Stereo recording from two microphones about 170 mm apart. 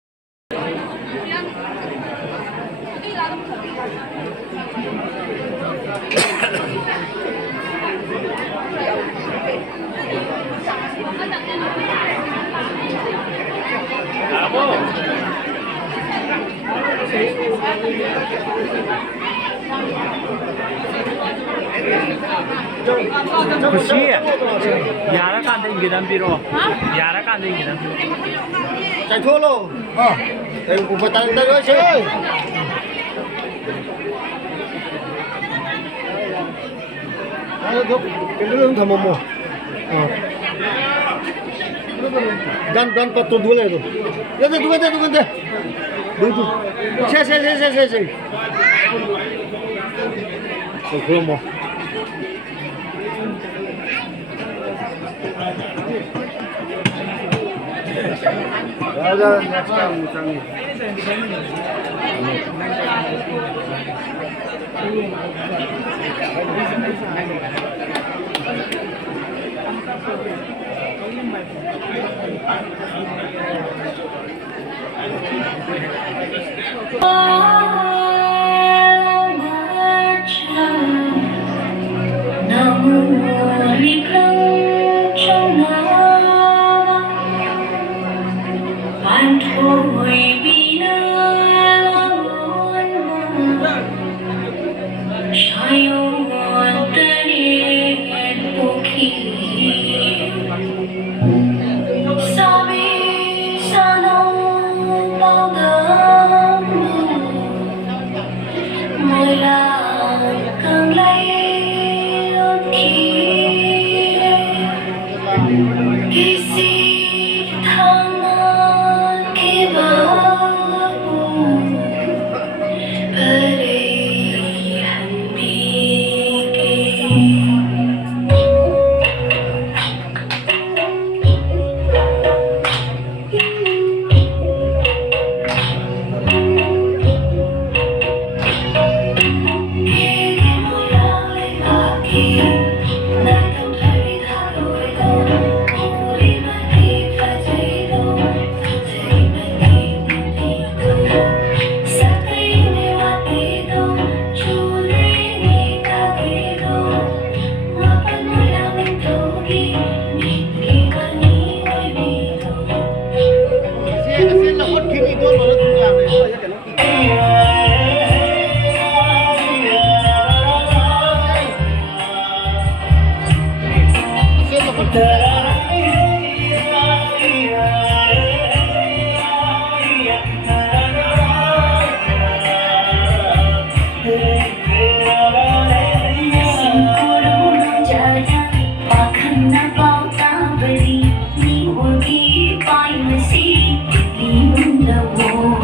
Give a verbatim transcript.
不是，压了干的一个人比罗，压了干的一个人。在错喽，啊，哎，我不单单个谁。那个跟这个他们么？啊。Dan dan patut dulu itu. Ya tu tu tu tu. Betul. Saya saya saya saya saya. Okey mo. Ada next time macam ni.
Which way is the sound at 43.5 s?
40° right (ahead or behind).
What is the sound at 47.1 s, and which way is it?
Speech, 55° right (ahead or behind).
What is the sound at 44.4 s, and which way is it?
Speech, 45° right (ahead or behind).